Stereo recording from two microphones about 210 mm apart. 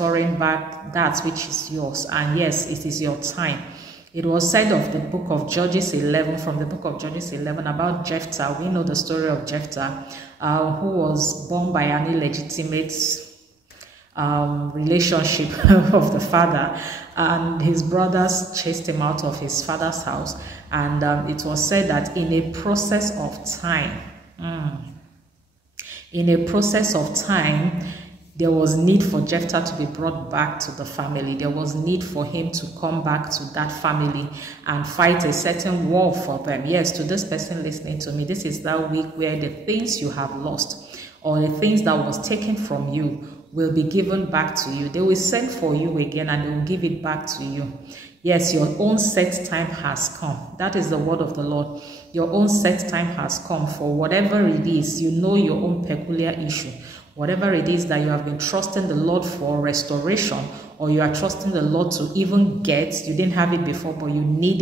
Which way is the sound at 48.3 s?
15° right (ahead or behind).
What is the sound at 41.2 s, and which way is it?
A woman's voice, 15° right (ahead or behind).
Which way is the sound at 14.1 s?
15° right (ahead or behind).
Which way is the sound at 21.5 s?
15° right (ahead or behind).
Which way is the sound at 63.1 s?
15° right (ahead or behind).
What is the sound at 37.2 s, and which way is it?
A woman's voice, 15° right (ahead or behind).